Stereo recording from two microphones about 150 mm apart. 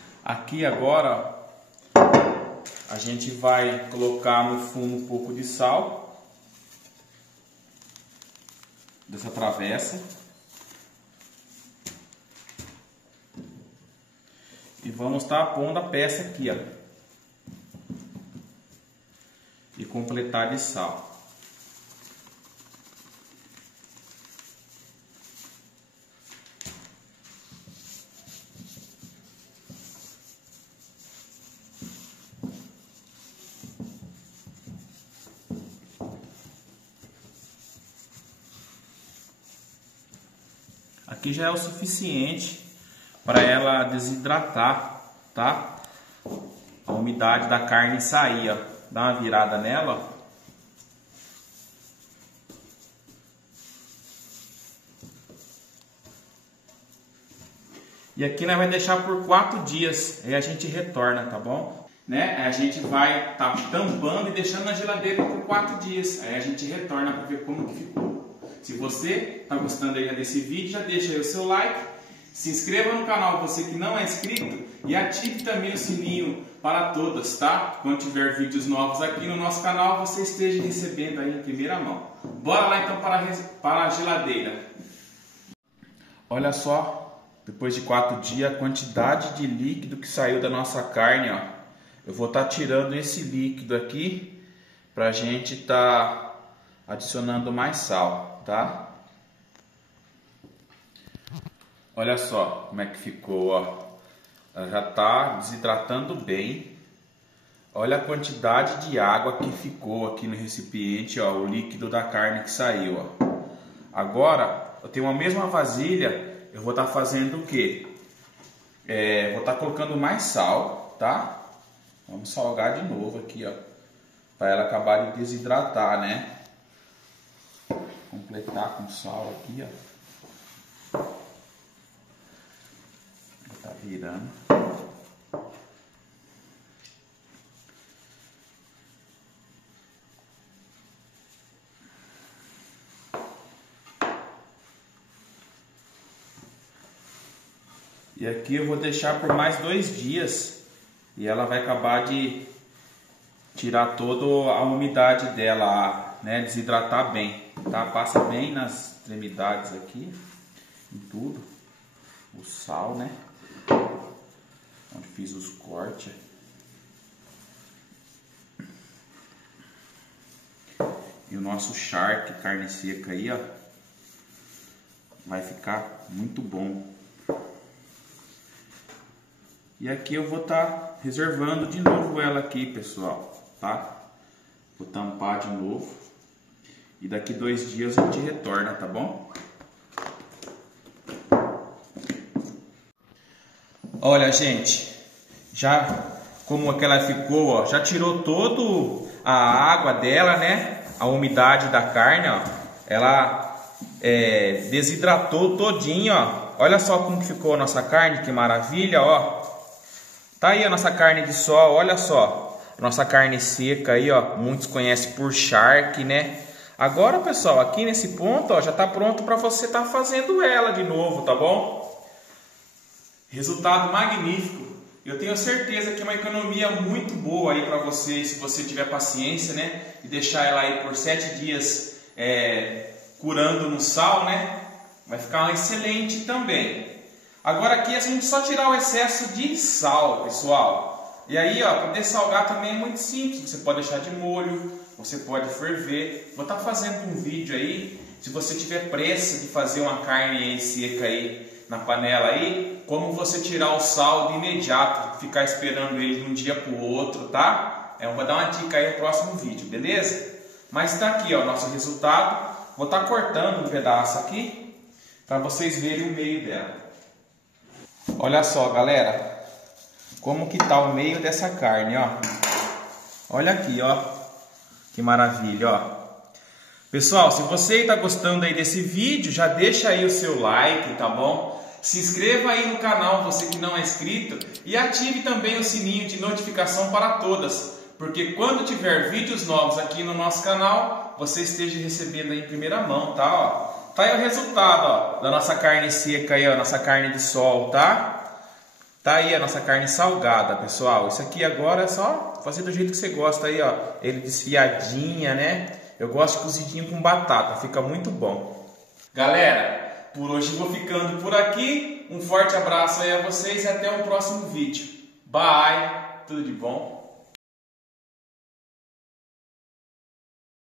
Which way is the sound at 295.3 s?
5° right (ahead or behind).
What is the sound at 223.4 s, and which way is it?
Speech, centre (ahead or behind).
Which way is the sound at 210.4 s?
5° right (ahead or behind).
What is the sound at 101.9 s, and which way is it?
Speech, 15° right (ahead or behind).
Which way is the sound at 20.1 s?
15° right (ahead or behind).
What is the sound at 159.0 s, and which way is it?
Speech, 5° right (ahead or behind).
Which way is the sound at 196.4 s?
10° right (ahead or behind).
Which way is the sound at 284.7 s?
5° right (ahead or behind).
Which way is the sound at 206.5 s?
Centre (ahead or behind).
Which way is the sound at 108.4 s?
Centre (ahead or behind).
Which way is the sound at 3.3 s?
20° right (ahead or behind).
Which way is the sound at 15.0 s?
Centre (ahead or behind).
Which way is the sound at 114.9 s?
5° right (ahead or behind).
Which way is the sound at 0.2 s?
5° right (ahead or behind).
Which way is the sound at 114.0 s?
5° right (ahead or behind).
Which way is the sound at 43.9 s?
15° right (ahead or behind).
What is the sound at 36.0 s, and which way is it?
Horse, 40° right (ahead or behind).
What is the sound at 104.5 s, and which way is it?
Speech, 10° right (ahead or behind).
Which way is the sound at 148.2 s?
5° left (ahead or behind).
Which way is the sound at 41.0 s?
15° right (ahead or behind).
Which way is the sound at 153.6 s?
Centre (ahead or behind).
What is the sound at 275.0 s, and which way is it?
A man's voice, 20° right (ahead or behind).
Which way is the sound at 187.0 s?
Centre (ahead or behind).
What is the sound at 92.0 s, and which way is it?
Speech, 5° right (ahead or behind).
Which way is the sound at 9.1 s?
10° right (ahead or behind).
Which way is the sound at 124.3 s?
Centre (ahead or behind).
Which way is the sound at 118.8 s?
Centre (ahead or behind).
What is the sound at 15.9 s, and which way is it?
Speech, 20° right (ahead or behind).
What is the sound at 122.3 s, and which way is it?
Speech, centre (ahead or behind).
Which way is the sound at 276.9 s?
10° right (ahead or behind).